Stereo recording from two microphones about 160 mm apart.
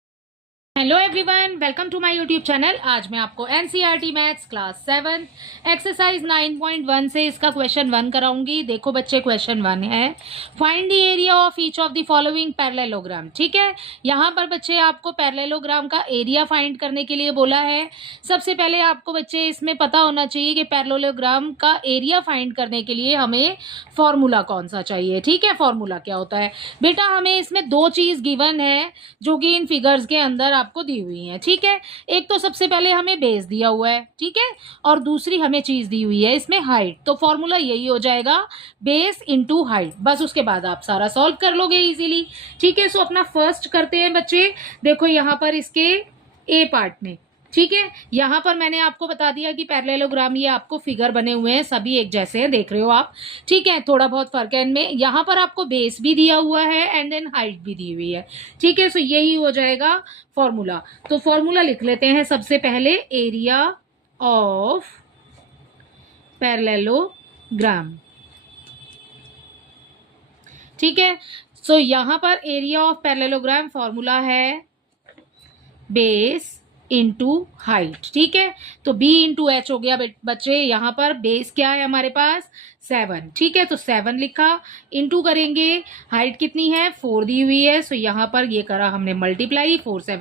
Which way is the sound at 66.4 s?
50° right (ahead or behind).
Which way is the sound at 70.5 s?
50° right (ahead or behind).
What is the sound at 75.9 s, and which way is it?
Speech, 50° right (ahead or behind).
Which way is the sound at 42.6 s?
50° right (ahead or behind).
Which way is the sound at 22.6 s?
35° right (ahead or behind).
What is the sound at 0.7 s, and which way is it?
Speech, 35° right (ahead or behind).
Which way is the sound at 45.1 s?
60° right (ahead or behind).